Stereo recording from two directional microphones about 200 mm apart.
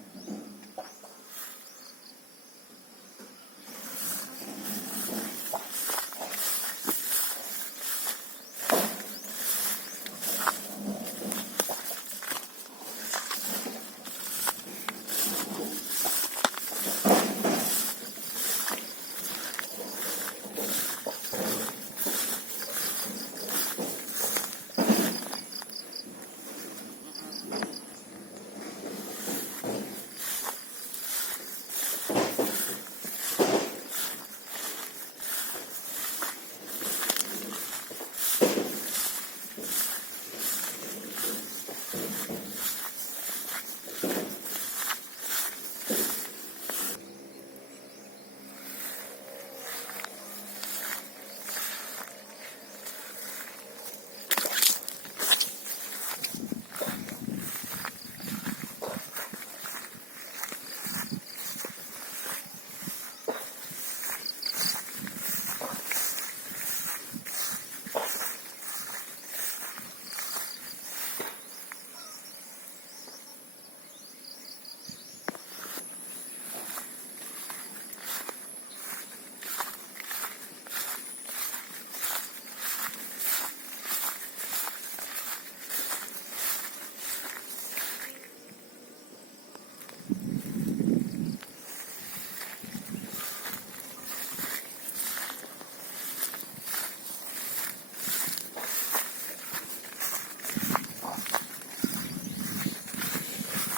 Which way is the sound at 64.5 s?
15° right (ahead or behind).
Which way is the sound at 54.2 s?
Centre (ahead or behind).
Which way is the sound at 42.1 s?
Centre (ahead or behind).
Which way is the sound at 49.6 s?
5° right (ahead or behind).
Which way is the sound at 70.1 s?
20° right (ahead or behind).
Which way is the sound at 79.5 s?
5° right (ahead or behind).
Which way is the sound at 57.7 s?
5° right (ahead or behind).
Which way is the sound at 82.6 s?
Centre (ahead or behind).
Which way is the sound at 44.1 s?
Centre (ahead or behind).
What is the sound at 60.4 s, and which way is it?
Dog, 15° right (ahead or behind).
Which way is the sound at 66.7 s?
10° right (ahead or behind).